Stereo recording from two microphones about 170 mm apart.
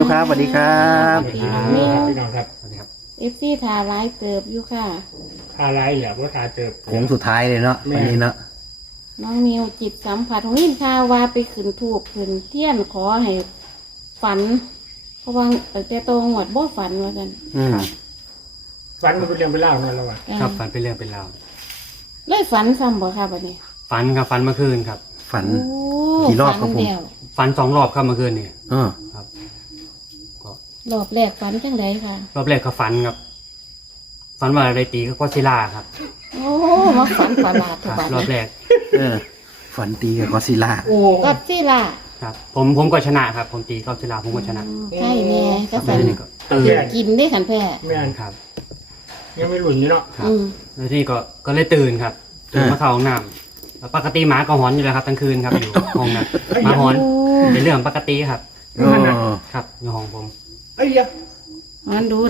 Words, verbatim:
ครับสวัสดีครับสวัสดีครับพี่น้องครับสวัสดีครับเอฟซีทาไลฟ์เติบอยู่ค่ะทาไลฟ์เหรอว่าทาเติบโค้งสุดท้ายเลยเนาะวันนี้เนาะน้องนิวจิตสัมผัสของนินทาว่าไปขึ้นถูกขึ้นเทียนขอให้ฝันเพราะว่าแต่โตงวดบ่ฝันว่ากันฝันมันเป็นเรื่องเป็นเล่าเนาะเราว่าครับฝันเป็นเรื่องเป็นเล่าเลยฝันซ้ำบ่ครับวันนี้ฝันครับฝันเมื่อคืนครับฝันกี่รอบครับผมฝันสองรอบครับเมื่อคืนนี่เออครับรอบแรกฝันจังไดค่ะรอบแรกก็ฝันครับฝันว่าอะไรตีก็ก็ซิล่าครับโอ้มาฝันประหลาดครับรอบแรกเออฝันตีกับก็ซิล่าโอ้ก็ซิล่าครับผมผมก็ชนะครับผมตีก็ซิล่าผมก็ชนะใช่แม่ก็ฝันตื่นกินได้ขันแพ้แม่ครับยังไม่หลุดนี่เนาะครับแล้วที่ก็ก็เลยตื่นครับตื่นมาเข้าห้องน้ำปกติหมาก็หอนอยู่แล้วครับทั้งคืนครับอยู่ห้องนั้นหมาหอนเป็นเรื่องปกติครับครับอยู่ห้องผมไอ้ยะมันดู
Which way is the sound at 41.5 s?
25° right (ahead or behind).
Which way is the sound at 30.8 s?
30° right (ahead or behind).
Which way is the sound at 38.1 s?
5° left (ahead or behind).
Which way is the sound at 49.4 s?
80° right.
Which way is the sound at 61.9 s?
55° right (ahead or behind).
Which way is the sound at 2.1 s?
75° right (ahead or behind).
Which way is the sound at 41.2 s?
30° right (ahead or behind).